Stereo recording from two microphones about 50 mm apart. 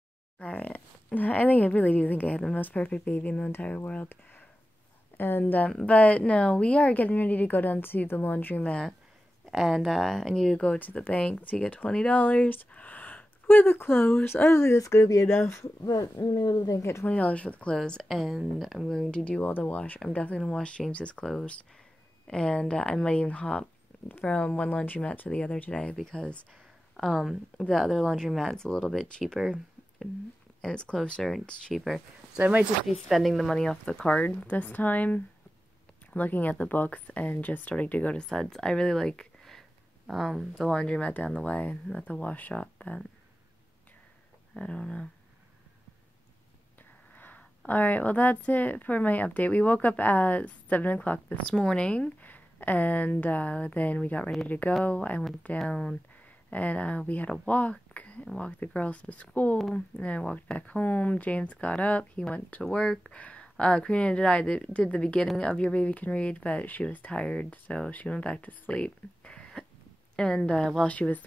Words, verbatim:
Alright. I think I really do think I have the most perfect baby in the entire world. And, um, but no, we are getting ready to go down to the laundromat. And, uh, I need to go to the bank to get twenty dollars for the clothes. I don't think that's gonna be enough. But I'm gonna go to the bank, get twenty dollars for the clothes. And I'm going to do all the wash. I'm definitely gonna wash James's clothes. And, uh, I might even hop from one laundromat to the other today because, um, the other laundromat's a little bit cheaper. And it's closer, and it's cheaper. So I might just be spending the money off the card this time. Looking at the books and just starting to go to Suds. I really like um, the laundromat down the way at the wash shop. But I don't know. Alright, well that's it for my update. We woke up at seven o'clock this morning. And uh, then we got ready to go. I went down and uh, we had a walk. I walked the girls to school, and I walked back home. James got up, he went to work. Uh, Karina did I did the beginning of Your Baby Can Read, but she was tired, so she went back to sleep. And uh, while she was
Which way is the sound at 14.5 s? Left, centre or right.
Left.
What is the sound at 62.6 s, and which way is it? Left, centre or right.
Speech, centre.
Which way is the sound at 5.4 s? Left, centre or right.
Left.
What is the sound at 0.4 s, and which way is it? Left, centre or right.
A woman's voice, left.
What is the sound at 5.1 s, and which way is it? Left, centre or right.
Speech, left.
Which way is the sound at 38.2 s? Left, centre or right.
Centre.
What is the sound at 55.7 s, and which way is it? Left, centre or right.
A woman's voice, centre.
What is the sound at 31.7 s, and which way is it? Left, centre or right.
Speech, centre.